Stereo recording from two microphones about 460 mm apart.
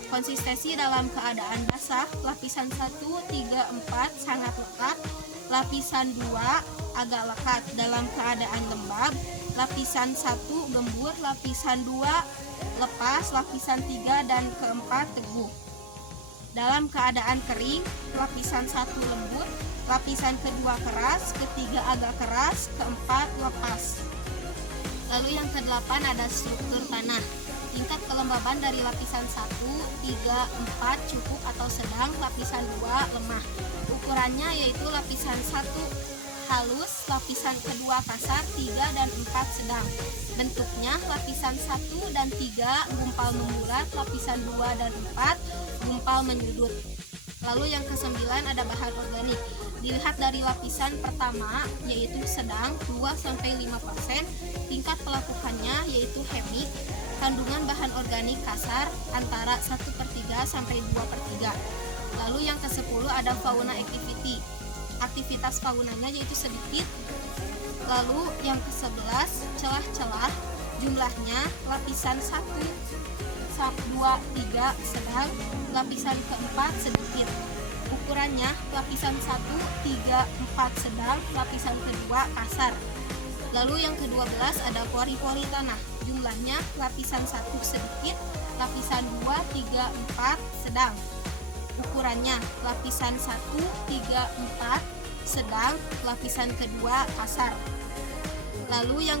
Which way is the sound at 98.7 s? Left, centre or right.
Left.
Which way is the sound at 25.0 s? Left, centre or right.
Left.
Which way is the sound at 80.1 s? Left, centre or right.
Left.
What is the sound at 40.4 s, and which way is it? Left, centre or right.
Music, left.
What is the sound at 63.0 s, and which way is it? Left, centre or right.
Speech, left.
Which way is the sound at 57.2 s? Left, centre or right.
Left.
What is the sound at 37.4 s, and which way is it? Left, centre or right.
A woman's voice, left.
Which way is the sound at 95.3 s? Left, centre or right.
Left.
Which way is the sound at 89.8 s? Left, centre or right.
Left.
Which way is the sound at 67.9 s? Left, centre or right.
Left.